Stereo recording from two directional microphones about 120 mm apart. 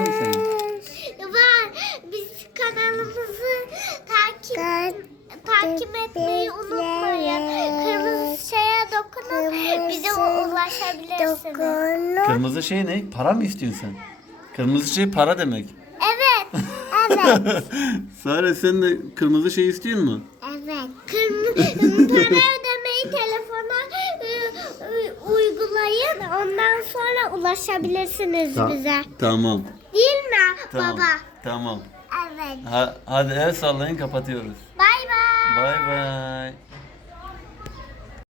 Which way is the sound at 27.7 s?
80° right.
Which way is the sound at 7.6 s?
25° left (ahead or behind).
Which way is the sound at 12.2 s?
10° right (ahead or behind).